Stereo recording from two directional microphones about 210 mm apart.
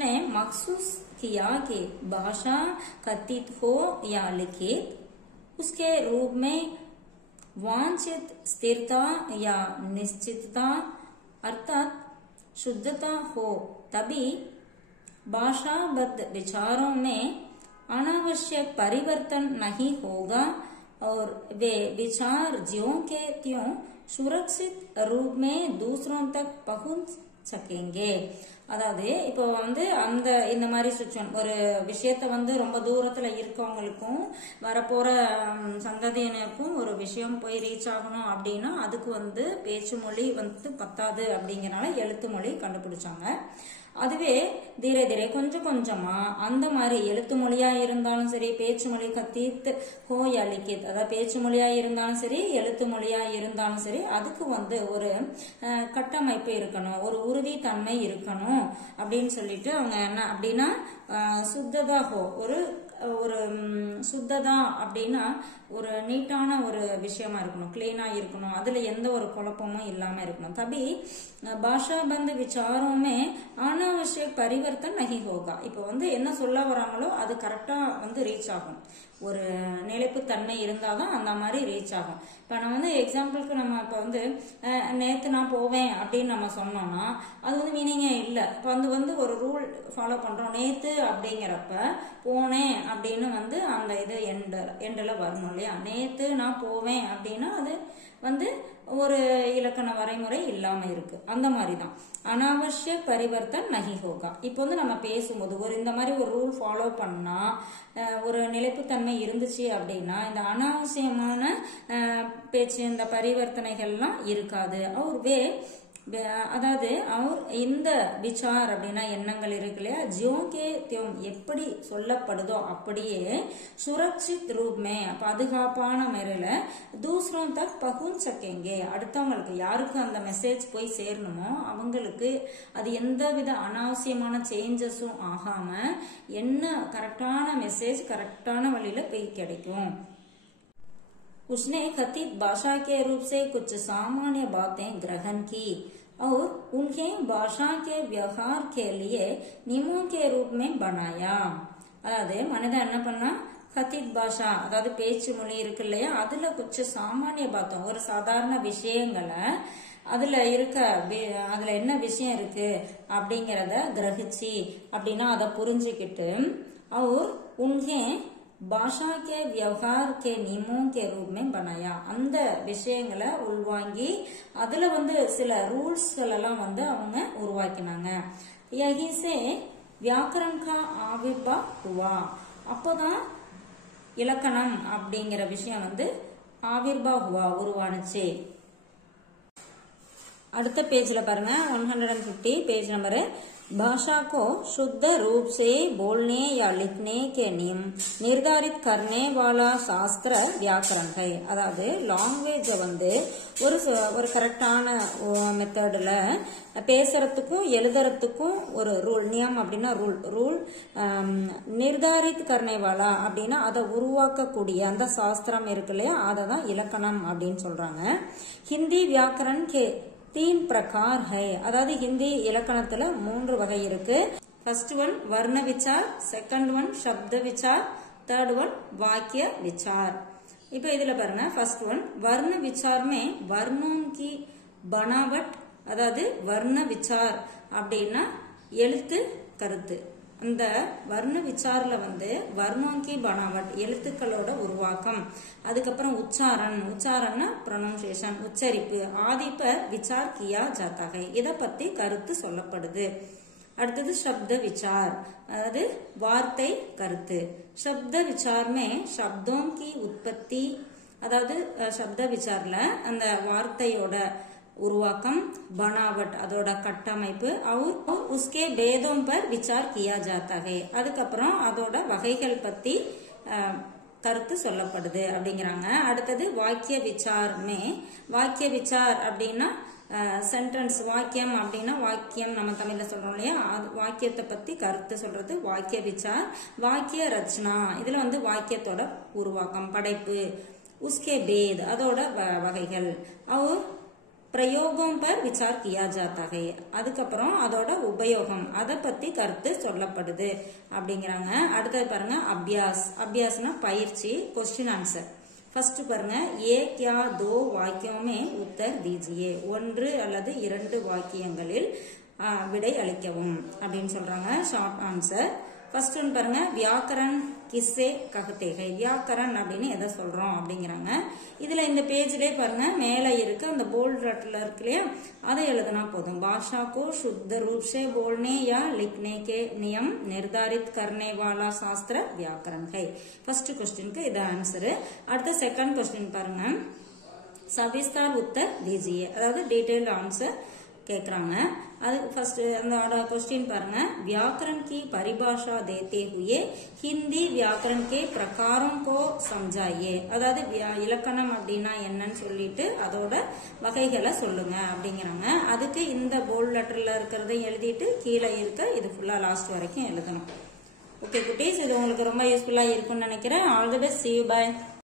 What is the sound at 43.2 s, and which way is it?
A woman's voice, 35° right (ahead or behind).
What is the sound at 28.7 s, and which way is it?
A woman's voice, 35° right (ahead or behind).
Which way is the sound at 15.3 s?
35° right (ahead or behind).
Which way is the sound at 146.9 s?
35° right (ahead or behind).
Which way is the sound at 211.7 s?
25° right (ahead or behind).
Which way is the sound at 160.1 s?
35° right (ahead or behind).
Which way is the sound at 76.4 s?
45° right (ahead or behind).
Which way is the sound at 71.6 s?
35° right (ahead or behind).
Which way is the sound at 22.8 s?
35° right (ahead or behind).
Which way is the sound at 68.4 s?
40° right (ahead or behind).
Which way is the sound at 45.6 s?
35° right (ahead or behind).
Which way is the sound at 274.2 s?
40° right (ahead or behind).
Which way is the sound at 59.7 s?
40° right (ahead or behind).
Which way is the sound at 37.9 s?
55° right (ahead or behind).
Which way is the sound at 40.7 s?
40° right (ahead or behind).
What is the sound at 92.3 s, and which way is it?
A woman's voice, 40° right (ahead or behind).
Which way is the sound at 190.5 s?
25° right (ahead or behind).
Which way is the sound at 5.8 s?
35° right (ahead or behind).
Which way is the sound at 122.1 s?
35° right (ahead or behind).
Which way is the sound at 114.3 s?
40° right (ahead or behind).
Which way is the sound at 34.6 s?
40° right (ahead or behind).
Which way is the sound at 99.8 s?
40° right (ahead or behind).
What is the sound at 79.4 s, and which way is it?
A woman's voice, 40° right (ahead or behind).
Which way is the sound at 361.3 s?
35° right (ahead or behind).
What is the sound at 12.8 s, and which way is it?
A woman's voice, 35° right (ahead or behind).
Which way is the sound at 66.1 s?
40° right (ahead or behind).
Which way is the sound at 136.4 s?
40° right (ahead or behind).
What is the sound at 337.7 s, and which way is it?
A woman's voice, 35° right (ahead or behind).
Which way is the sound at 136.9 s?
45° right (ahead or behind).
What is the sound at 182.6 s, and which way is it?
A woman's voice, 35° right (ahead or behind).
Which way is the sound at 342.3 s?
35° right (ahead or behind).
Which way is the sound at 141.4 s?
30° right (ahead or behind).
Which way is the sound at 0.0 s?
35° right (ahead or behind).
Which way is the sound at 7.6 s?
35° right (ahead or behind).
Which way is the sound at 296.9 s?
35° right (ahead or behind).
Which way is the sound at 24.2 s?
45° right (ahead or behind).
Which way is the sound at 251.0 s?
35° right (ahead or behind).